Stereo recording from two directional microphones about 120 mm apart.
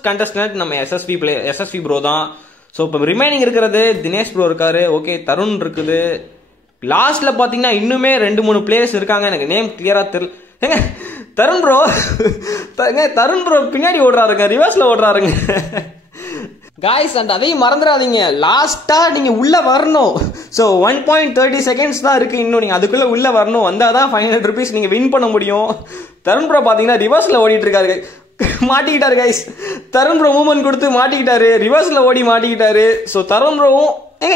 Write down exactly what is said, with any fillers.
contestant நம்ம S S V play S S V bro தான். So இப்போ remaining இருக்கிறது தினேஷ் ப்ரோ இருக்காரு, ஓகே தருண் இருக்குது. லாஸ்ட்ல பாத்தீங்கன்னா இன்னுமே ரெண்டு மூணு பிளேயர்ஸ் இருக்காங்க, எனக்கு நேம் கிளியரா தெரியல. ஏங்க தருண் ப்ரோ தருண் ப்ரோ பின்னாடி ஓடுறாருங்க, ரிவர்ஸ்ல ஓடுறாருங்க காய்ஸ். அண்ட் அதையும் மறந்துடாதீங்க, லாஸ்டா நீங்க உள்ள வரணும். So one point thirty seconds தான் இருக்கு இன்னும், நீங்க அதுக்குள்ள உள்ள வரணும். வந்தாதான் ஃபைவ் ஹண்ட்ரட் ருபீஸ் நீங்க வின் பண்ண முடியும். தருண் ப்ரோ பாத்தீங்கன்னா ரிவர்ஸ்ல ஓடிட்டு இருக்காரு, மாட்டிக்கிட்டாரு கைஸ். தருண் ப்ரோ மூவ்மெண்ட் கொடுத்து மாட்டிக்கிட்டாரு, ரிவர்ஸ்ல ஓடி மாட்டிக்கிட்டாரு. ஸோ தருண் ப்ரோவும்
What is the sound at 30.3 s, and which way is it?
Speech, 15° left (ahead or behind).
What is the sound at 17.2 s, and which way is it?
A woman's voice, 45° left (ahead or behind).